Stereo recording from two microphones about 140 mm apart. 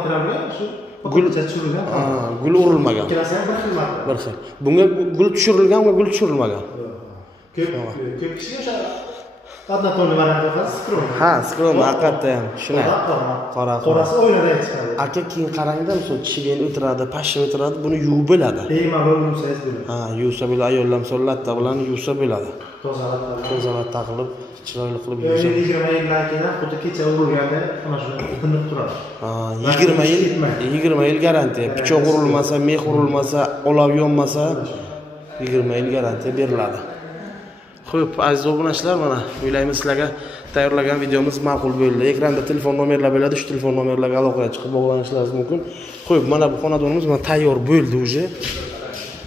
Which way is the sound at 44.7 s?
25° left (ahead or behind).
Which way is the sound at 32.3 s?
10° right (ahead or behind).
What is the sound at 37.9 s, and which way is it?
A man's voice, 5° right (ahead or behind).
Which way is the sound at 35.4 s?
15° right (ahead or behind).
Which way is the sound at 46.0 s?
Centre (ahead or behind).